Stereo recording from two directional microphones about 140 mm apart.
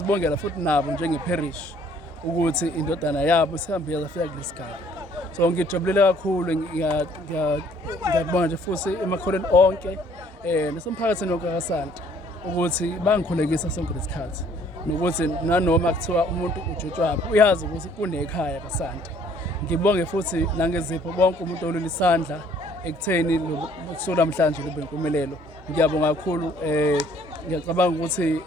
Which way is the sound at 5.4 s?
15° left (ahead or behind).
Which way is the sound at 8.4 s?
10° left (ahead or behind).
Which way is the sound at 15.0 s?
10° left (ahead or behind).